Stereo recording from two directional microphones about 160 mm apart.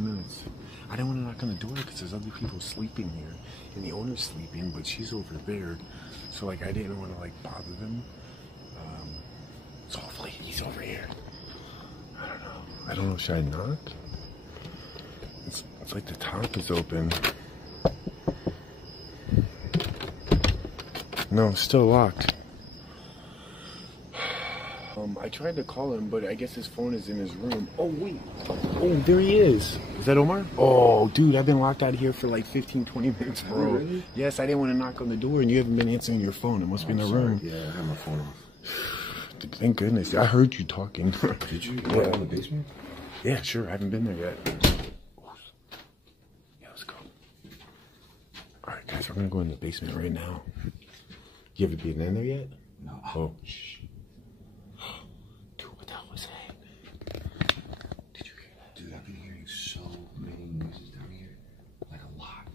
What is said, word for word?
minutes. I didn't want to knock on the door because there's other people sleeping here, and the owner's sleeping, but she's over there. So like I didn't want to like bother them. Um, so hopefully he's over here. I don't know. I don't know. Should I knock? It's, it's like the top is open. No, it's still locked. Um, I tried to call him, but I guess his phone is in his room. Oh, wait. Oh, there he is. Is that Omar? Oh, dude, I've been locked out of here for like fifteen, twenty minutes, bro. Oh, really? Yes, I didn't want to knock on the door, and you haven't been answering your phone. It must oh, be in the sorry. room. Yeah, I have my phone off. Thank goodness. I heard you talking. Did you? Yeah. In the basement? Yeah, sure. I haven't been there yet. Yeah, let's go. All right, guys, we're going to go in the basement right now. You ever been in there yet? No. Oh, shh. Dude, what the hell was that? Did you hear that? Dude, I've been hearing so many noises down here. Like a lot.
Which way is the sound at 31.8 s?
45° left (ahead or behind).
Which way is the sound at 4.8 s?
5° right (ahead or behind).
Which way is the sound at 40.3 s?
40° left (ahead or behind).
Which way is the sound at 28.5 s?
20° right (ahead or behind).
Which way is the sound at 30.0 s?
5° left (ahead or behind).